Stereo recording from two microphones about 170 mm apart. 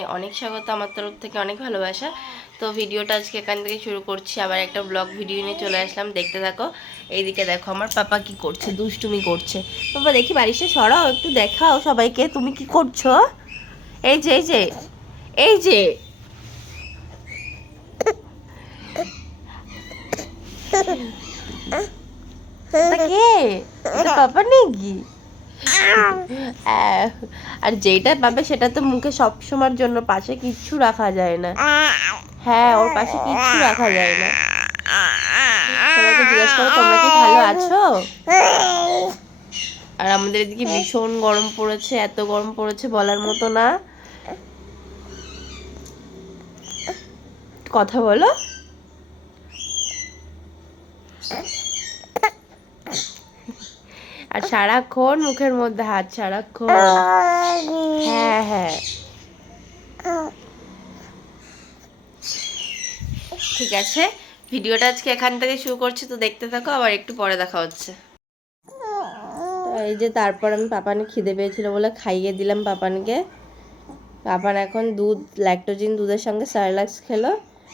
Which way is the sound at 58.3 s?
Centre (ahead or behind).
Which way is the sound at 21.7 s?
15° right (ahead or behind).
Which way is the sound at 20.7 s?
20° right (ahead or behind).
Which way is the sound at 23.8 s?
10° right (ahead or behind).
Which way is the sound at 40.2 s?
5° left (ahead or behind).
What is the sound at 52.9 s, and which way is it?
Cat, 10° right (ahead or behind).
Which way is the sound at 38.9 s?
10° right (ahead or behind).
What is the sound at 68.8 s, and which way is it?
Dog, 15° right (ahead or behind).